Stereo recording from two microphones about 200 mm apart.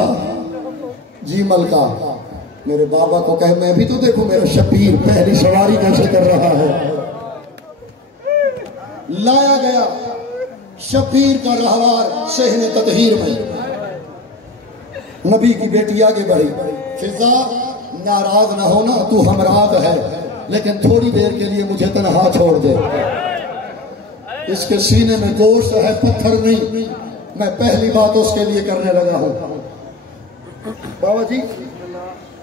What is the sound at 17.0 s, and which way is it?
A man's voice, 40° right (ahead or behind).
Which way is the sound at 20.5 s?
60° right (ahead or behind).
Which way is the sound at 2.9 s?
55° right (ahead or behind).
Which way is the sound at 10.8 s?
30° right (ahead or behind).